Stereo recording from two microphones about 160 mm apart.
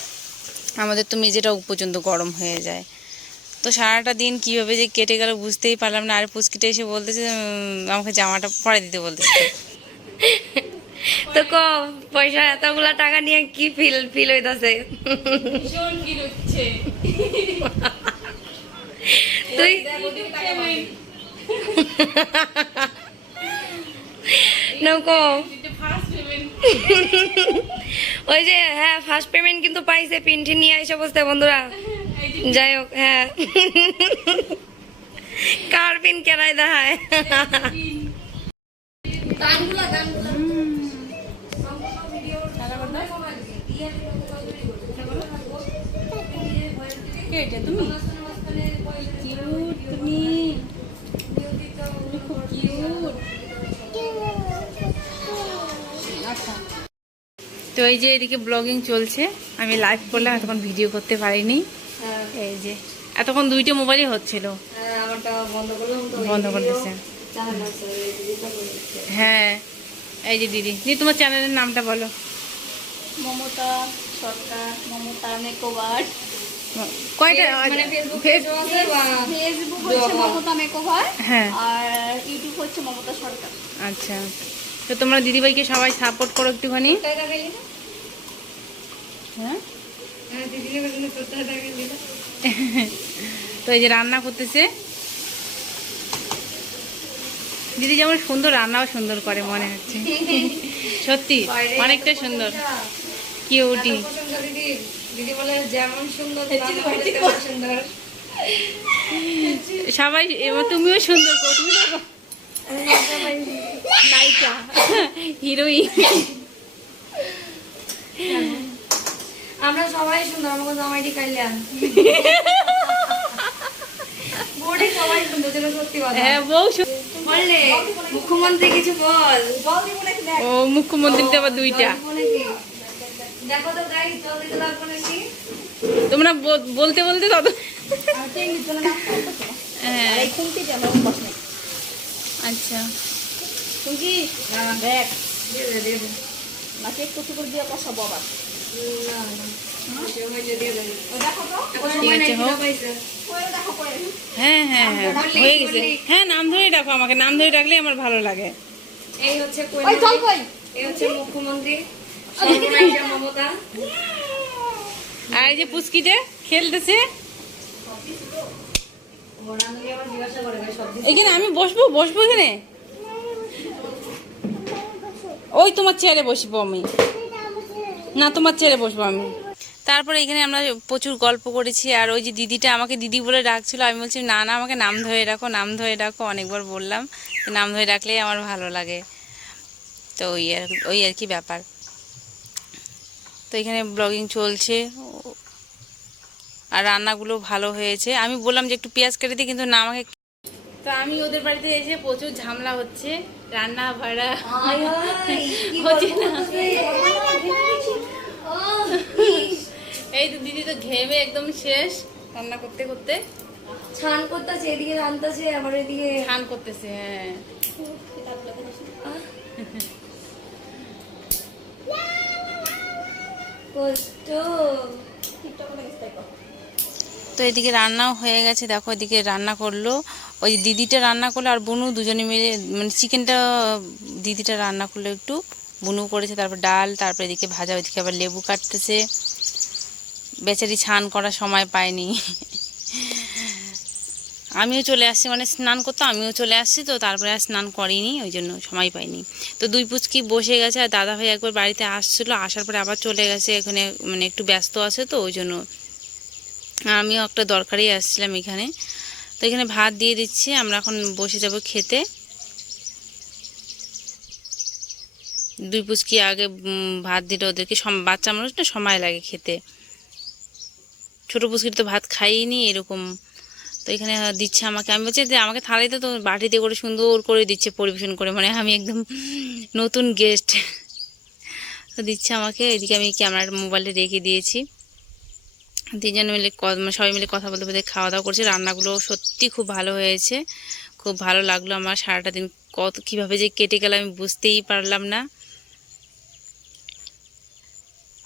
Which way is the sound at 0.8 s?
5° left (ahead or behind).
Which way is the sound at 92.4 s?
10° left (ahead or behind).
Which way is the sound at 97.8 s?
10° left (ahead or behind).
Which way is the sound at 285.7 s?
Centre (ahead or behind).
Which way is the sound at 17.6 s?
Centre (ahead or behind).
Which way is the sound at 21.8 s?
Centre (ahead or behind).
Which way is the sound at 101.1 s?
Centre (ahead or behind).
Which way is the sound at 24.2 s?
Centre (ahead or behind).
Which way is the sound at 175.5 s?
35° left (ahead or behind).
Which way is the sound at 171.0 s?
30° left (ahead or behind).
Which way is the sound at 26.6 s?
Centre (ahead or behind).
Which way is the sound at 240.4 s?
Centre (ahead or behind).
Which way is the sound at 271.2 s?
Centre (ahead or behind).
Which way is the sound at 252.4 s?
Centre (ahead or behind).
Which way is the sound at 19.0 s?
5° left (ahead or behind).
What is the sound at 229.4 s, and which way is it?
Speech, centre (ahead or behind).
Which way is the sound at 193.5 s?
5° left (ahead or behind).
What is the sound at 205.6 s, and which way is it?
A woman's voice, centre (ahead or behind).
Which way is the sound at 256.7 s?
Centre (ahead or behind).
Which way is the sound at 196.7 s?
5° left (ahead or behind).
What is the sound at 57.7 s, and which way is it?
A woman's voice, 20° left (ahead or behind).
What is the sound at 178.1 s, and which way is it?
A woman's voice, 30° left (ahead or behind).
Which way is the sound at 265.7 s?
Centre (ahead or behind).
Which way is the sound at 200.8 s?
15° left (ahead or behind).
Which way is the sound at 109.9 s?
10° left (ahead or behind).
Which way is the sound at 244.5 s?
5° left (ahead or behind).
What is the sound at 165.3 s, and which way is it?
A woman's voice, 25° left (ahead or behind).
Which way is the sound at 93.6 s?
20° left (ahead or behind).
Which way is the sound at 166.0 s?
10° left (ahead or behind).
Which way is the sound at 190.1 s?
5° left (ahead or behind).